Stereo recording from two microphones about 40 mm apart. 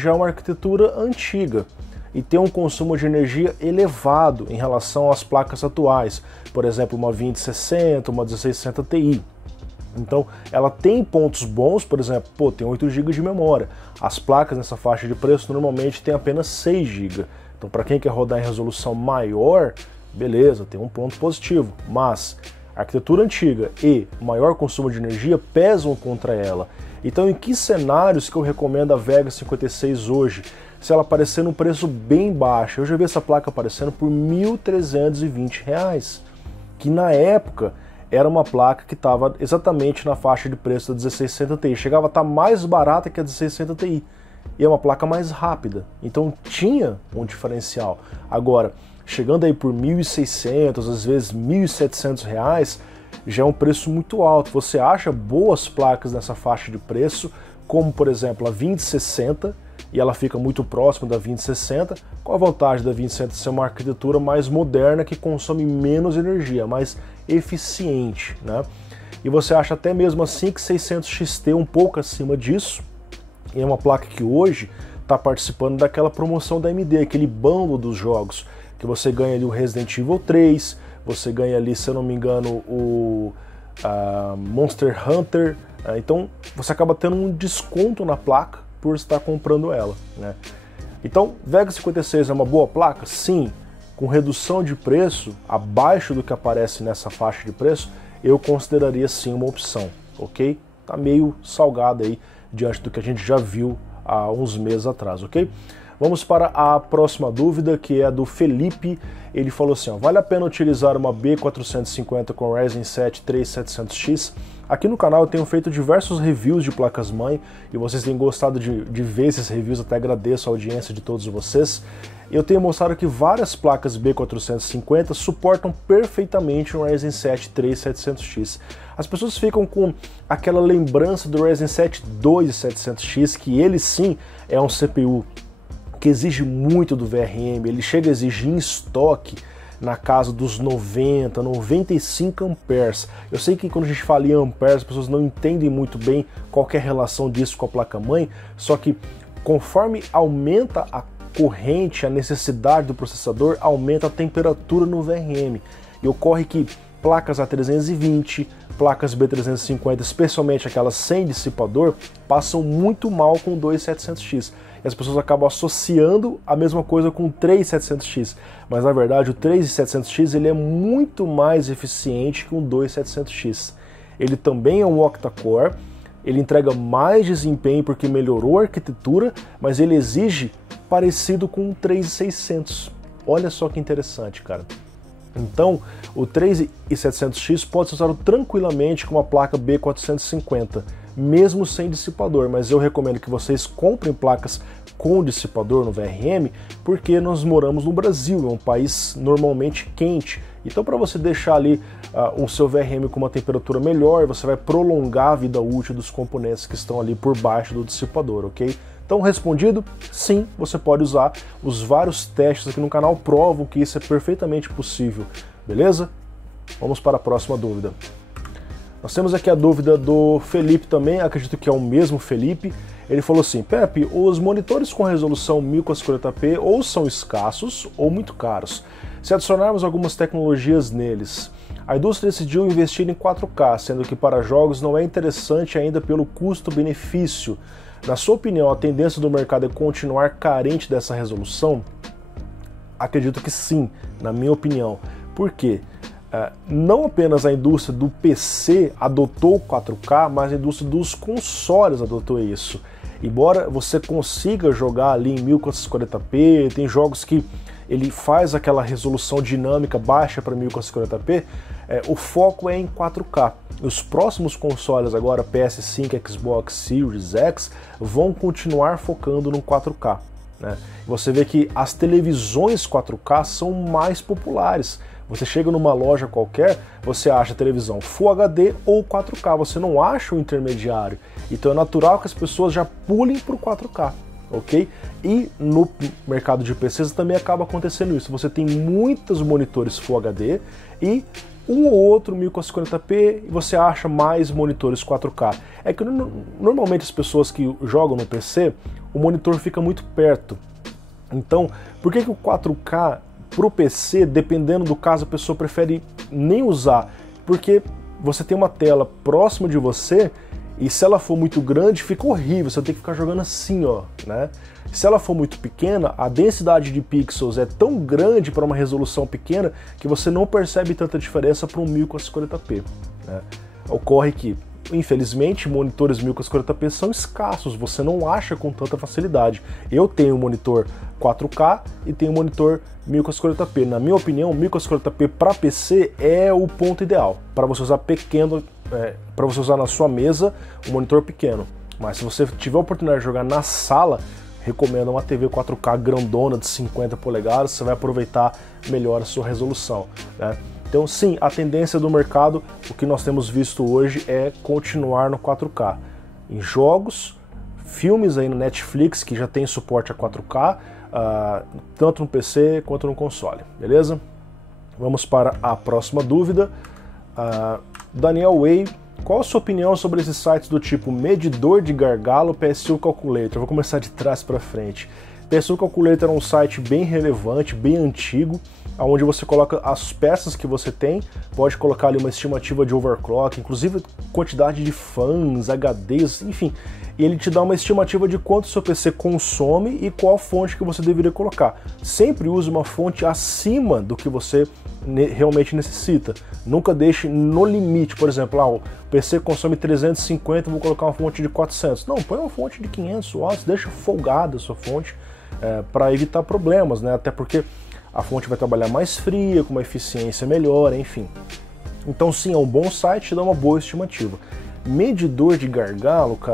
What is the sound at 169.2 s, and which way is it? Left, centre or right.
Speech, right.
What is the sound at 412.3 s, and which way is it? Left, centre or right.
Speech, centre.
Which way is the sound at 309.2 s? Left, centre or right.
Right.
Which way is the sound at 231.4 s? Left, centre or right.
Centre.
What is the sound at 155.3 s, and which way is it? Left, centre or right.
Speech, centre.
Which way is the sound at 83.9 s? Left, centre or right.
Right.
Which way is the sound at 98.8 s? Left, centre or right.
Centre.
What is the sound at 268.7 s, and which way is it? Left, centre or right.
Speech, centre.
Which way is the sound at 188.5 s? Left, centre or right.
Centre.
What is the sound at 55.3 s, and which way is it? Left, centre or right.
Speech, right.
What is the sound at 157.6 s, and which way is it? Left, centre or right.
Speech, centre.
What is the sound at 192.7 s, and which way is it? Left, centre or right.
Speech, centre.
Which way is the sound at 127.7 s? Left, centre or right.
Centre.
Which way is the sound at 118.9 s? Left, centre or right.
Right.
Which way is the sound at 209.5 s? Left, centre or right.
Right.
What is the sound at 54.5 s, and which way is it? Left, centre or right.
Speech, right.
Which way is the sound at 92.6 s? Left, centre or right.
Centre.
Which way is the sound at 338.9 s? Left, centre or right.
Right.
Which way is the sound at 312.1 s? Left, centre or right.
Centre.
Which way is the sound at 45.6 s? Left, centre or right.
Right.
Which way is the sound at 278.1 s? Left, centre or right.
Right.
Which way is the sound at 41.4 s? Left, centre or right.
Right.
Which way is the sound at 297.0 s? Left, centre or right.
Centre.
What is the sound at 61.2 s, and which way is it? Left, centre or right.
Speech, right.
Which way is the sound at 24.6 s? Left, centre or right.
Centre.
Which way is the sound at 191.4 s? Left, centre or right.
Right.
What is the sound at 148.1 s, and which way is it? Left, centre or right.
Speech, centre.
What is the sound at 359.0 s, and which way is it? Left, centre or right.
Speech, right.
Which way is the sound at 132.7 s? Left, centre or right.
Right.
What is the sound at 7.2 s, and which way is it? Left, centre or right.
Speech, centre.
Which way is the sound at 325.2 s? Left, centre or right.
Centre.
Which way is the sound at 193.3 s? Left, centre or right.
Centre.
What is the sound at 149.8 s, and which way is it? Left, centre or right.
Speech, centre.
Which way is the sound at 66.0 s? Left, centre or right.
Centre.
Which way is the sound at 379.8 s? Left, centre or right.
Centre.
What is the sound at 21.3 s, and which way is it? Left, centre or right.
Speech, centre.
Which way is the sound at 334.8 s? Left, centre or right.
Centre.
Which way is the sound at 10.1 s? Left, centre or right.
Centre.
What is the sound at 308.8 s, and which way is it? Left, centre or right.
Speech, centre.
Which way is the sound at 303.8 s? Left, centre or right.
Right.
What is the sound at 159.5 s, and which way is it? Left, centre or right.
Speech, right.